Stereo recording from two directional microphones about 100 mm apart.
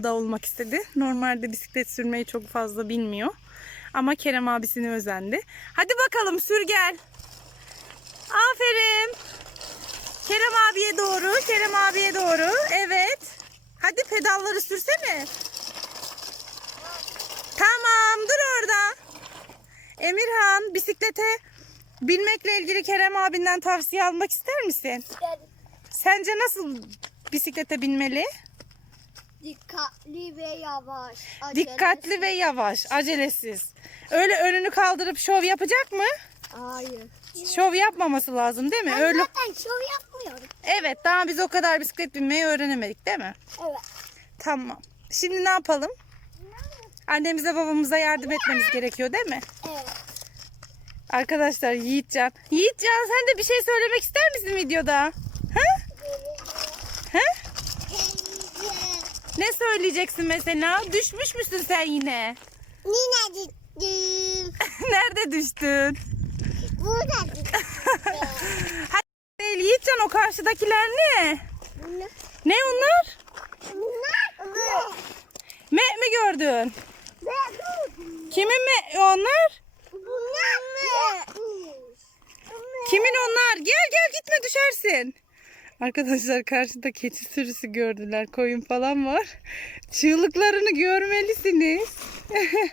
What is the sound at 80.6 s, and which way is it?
Baby cry, 40° right (ahead or behind).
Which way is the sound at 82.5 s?
10° right (ahead or behind).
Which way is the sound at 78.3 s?
10° right (ahead or behind).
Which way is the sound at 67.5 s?
20° right (ahead or behind).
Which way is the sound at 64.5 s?
20° right (ahead or behind).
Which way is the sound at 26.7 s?
45° left (ahead or behind).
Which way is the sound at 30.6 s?
10° left (ahead or behind).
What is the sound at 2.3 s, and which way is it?
Speech, 10° right (ahead or behind).